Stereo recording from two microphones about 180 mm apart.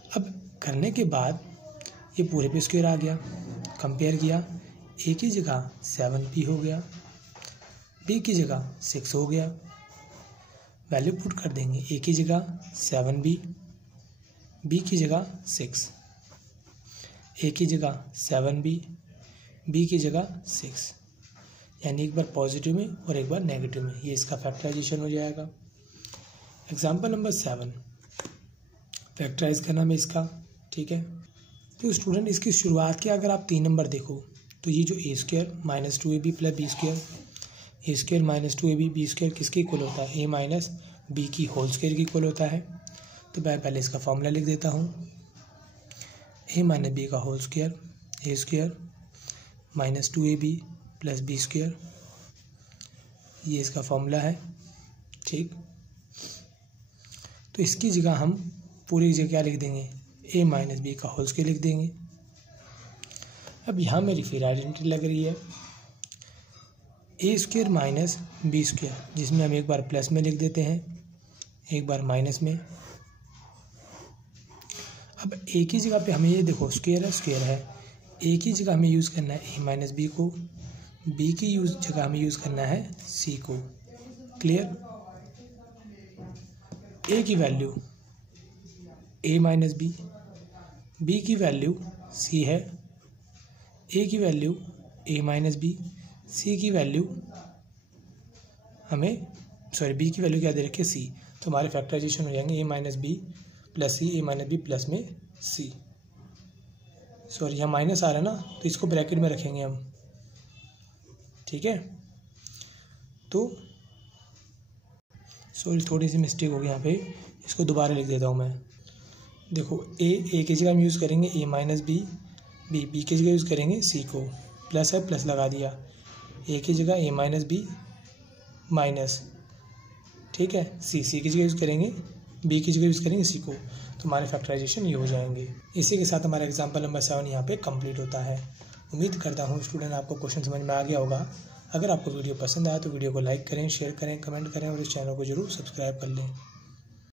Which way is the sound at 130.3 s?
35° right (ahead or behind).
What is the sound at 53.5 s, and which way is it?
Speech, 60° right (ahead or behind).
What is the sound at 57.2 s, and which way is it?
Speech, 55° right (ahead or behind).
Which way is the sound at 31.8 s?
50° right (ahead or behind).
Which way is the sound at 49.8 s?
60° right (ahead or behind).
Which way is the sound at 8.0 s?
60° right (ahead or behind).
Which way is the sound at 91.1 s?
50° right (ahead or behind).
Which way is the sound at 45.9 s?
65° right (ahead or behind).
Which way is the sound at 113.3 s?
35° right (ahead or behind).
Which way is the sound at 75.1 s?
55° right (ahead or behind).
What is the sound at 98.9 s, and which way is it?
A man's voice, 50° right (ahead or behind).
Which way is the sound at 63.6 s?
35° right (ahead or behind).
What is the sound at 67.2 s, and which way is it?
Speech, 55° right (ahead or behind).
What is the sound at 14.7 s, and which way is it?
Speech, 50° right (ahead or behind).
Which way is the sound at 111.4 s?
35° right (ahead or behind).